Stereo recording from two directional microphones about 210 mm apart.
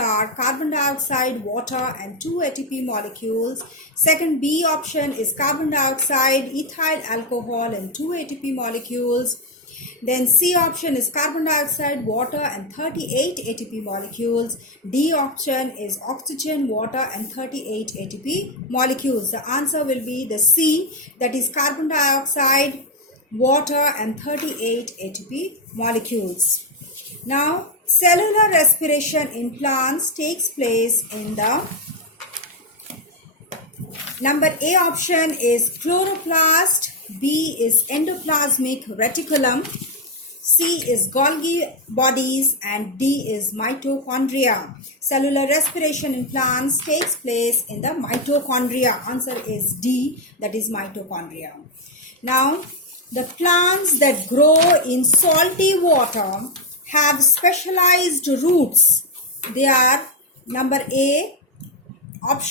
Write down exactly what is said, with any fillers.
are carbon dioxide, water, and two A T P molecules. Second B option is carbon dioxide, ethyl alcohol, and two A T P molecules. Then C option is carbon dioxide, water, and thirty-eight A T P molecules. D option is oxygen, water, and thirty-eight A T P molecules. The answer will be the C, that is carbon dioxide, water, and thirty-eight A T P molecules. Now, cellular respiration in plants takes place in the number A option is chloroplast, B is endoplasmic reticulum, C is Golgi bodies, and D is mitochondria. Cellular respiration in plants takes place in the mitochondria. Answer is D, that is mitochondria. Now, the plants that grow in salty water have specialized roots. They are number A option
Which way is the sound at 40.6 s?
40° left (ahead or behind).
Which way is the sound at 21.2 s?
35° left (ahead or behind).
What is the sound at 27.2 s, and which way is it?
Speech, 35° left (ahead or behind).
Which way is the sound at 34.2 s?
35° left (ahead or behind).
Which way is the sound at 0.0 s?
35° left (ahead or behind).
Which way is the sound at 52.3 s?
35° left (ahead or behind).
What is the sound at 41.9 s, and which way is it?
A woman's voice, 40° left (ahead or behind).